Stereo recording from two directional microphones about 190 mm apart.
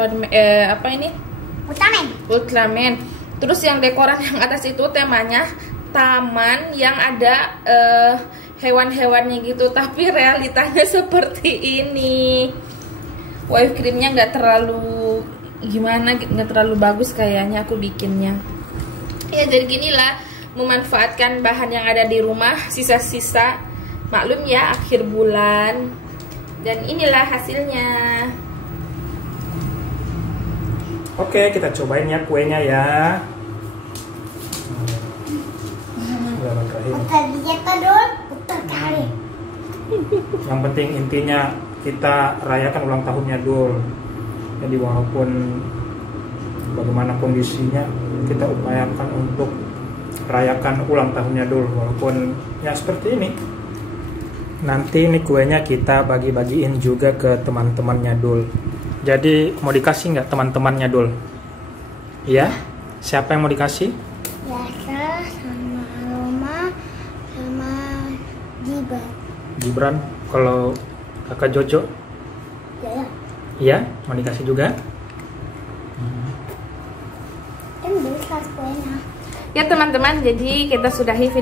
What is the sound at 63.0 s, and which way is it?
Speech, centre (ahead or behind).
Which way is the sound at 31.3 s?
15° left (ahead or behind).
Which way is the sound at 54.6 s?
15° right (ahead or behind).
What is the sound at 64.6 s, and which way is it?
Child singing, centre (ahead or behind).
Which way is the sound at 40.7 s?
10° left (ahead or behind).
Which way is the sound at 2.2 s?
40° right (ahead or behind).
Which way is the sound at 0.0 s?
45° right (ahead or behind).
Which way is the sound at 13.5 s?
50° right (ahead or behind).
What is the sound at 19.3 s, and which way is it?
A woman's voice, 40° right (ahead or behind).